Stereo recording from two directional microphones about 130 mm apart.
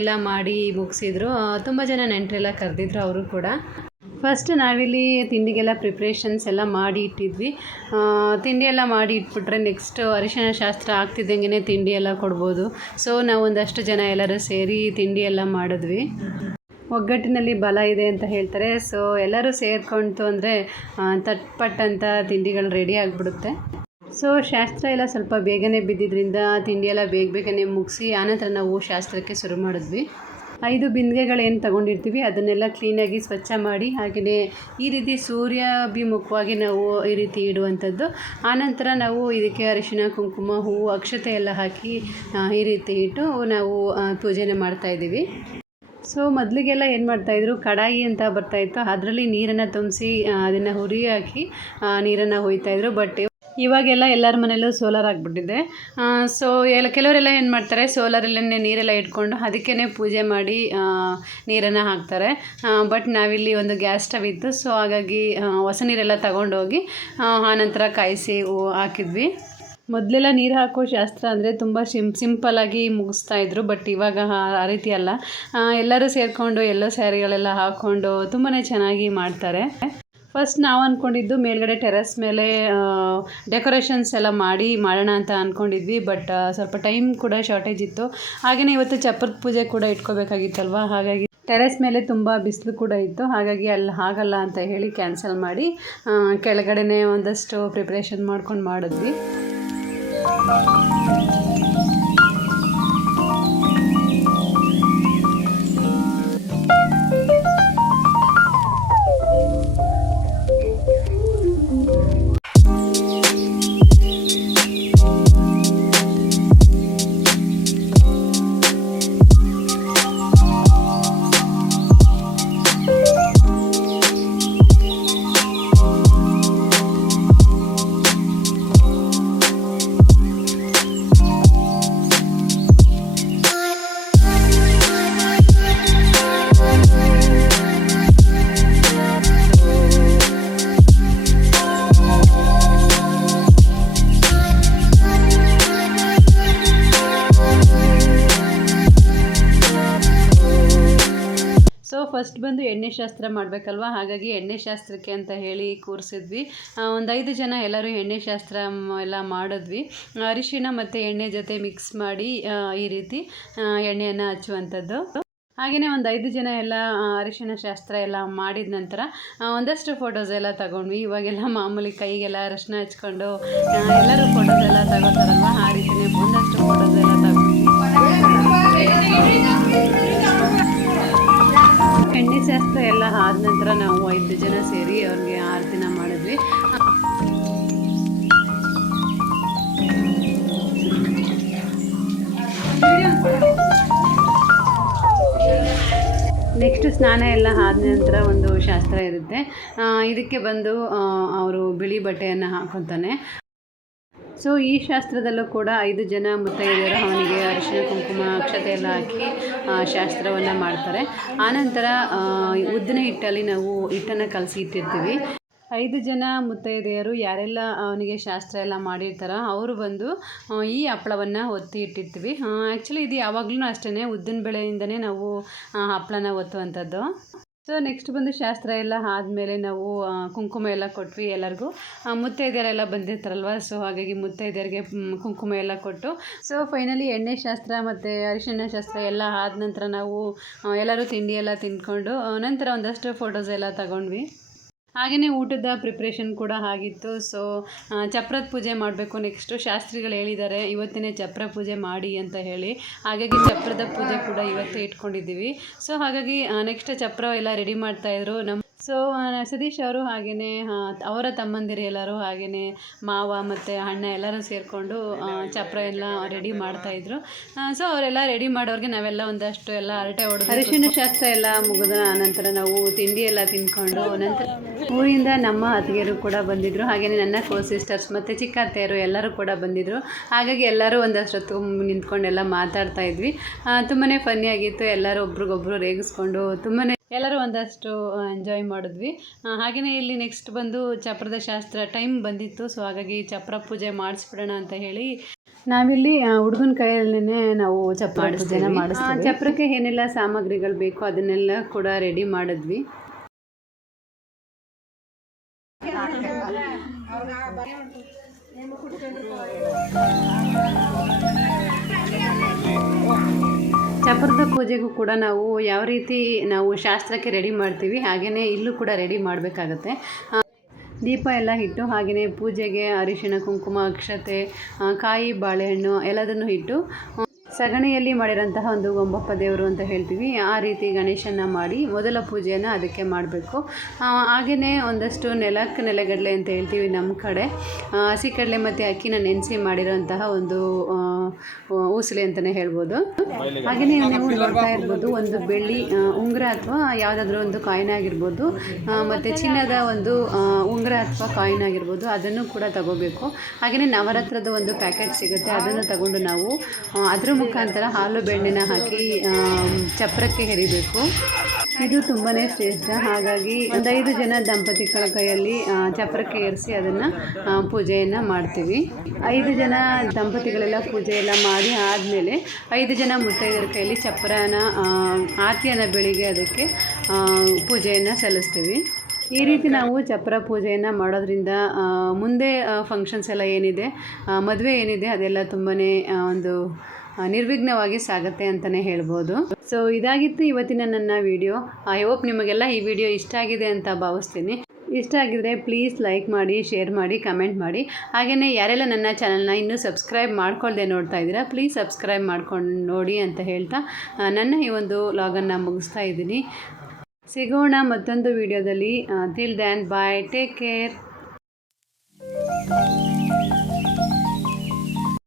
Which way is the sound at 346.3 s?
20° right (ahead or behind).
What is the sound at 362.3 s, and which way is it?
Speech, 20° right (ahead or behind).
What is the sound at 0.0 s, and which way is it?
Speech, 15° right (ahead or behind).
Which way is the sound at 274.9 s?
15° right (ahead or behind).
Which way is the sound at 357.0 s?
20° right (ahead or behind).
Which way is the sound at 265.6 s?
15° right (ahead or behind).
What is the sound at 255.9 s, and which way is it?
A woman's voice, 15° right (ahead or behind).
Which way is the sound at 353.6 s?
20° right (ahead or behind).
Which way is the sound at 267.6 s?
15° right (ahead or behind).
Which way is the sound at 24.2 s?
15° right (ahead or behind).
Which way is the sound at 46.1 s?
20° right (ahead or behind).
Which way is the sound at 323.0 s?
15° right (ahead or behind).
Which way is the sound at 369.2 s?
15° right (ahead or behind).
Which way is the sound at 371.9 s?
10° right (ahead or behind).